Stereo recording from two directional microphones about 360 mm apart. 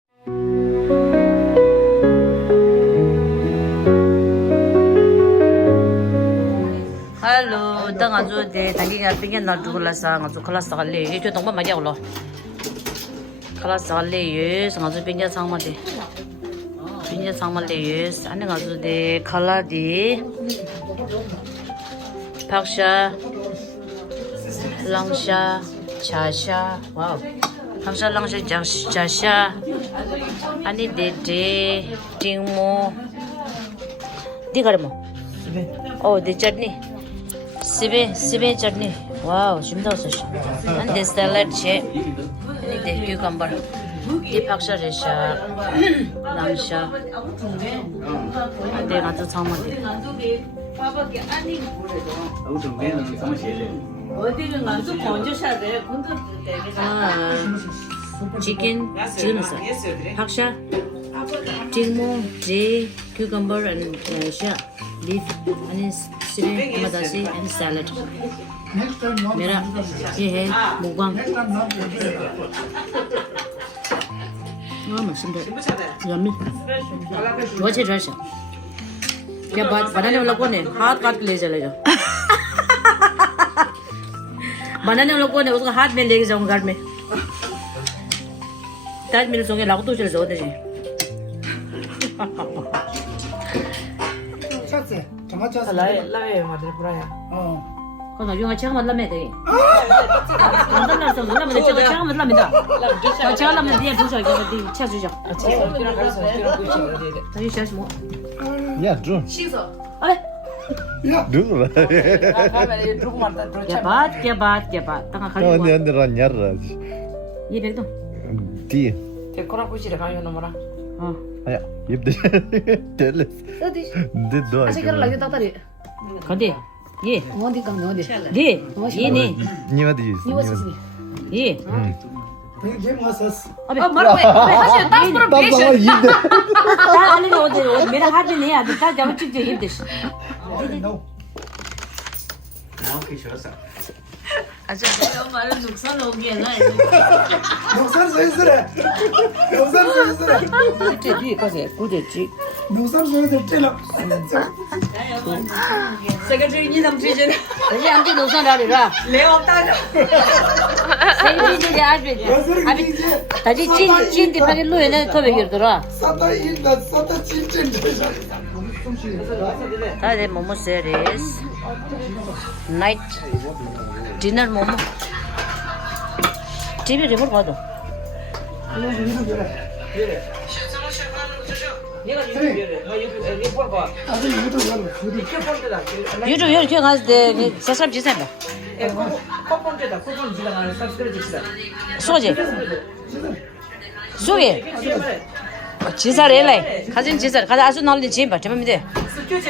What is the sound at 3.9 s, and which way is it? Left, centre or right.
Music, centre.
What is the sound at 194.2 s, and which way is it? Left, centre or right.
A woman's voice, centre.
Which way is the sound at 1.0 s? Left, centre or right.
Centre.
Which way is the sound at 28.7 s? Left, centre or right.
Centre.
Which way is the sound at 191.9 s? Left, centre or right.
Centre.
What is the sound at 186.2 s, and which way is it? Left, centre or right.
A woman's voice, centre.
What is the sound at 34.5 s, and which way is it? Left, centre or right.
A woman's voice, centre.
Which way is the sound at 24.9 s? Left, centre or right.
Centre.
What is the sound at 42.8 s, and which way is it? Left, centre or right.
A woman's voice, centre.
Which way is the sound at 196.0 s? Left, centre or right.
Centre.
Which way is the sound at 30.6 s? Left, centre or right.
Centre.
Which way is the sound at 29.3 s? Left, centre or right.
Centre.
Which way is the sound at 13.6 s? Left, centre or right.
Centre.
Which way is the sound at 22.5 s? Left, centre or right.
Centre.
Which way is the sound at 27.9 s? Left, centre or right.
Centre.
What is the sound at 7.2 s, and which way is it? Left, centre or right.
Speech, centre.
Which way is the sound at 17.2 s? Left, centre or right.
Centre.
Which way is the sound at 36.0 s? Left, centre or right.
Centre.